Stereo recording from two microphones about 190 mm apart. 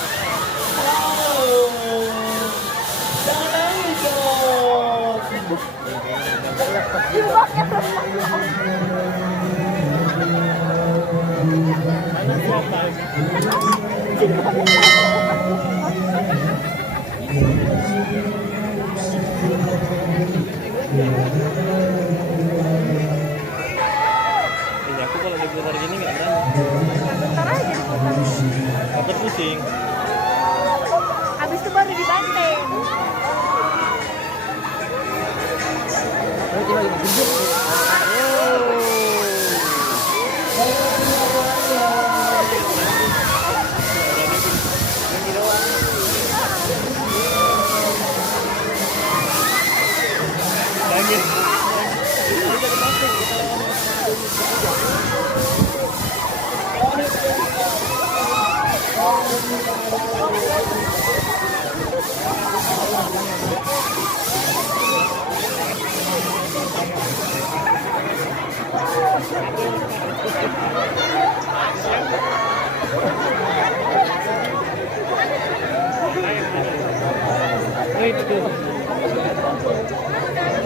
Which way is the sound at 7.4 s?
15° right (ahead or behind).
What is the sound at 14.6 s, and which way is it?
Bell, centre (ahead or behind).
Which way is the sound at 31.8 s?
25° right (ahead or behind).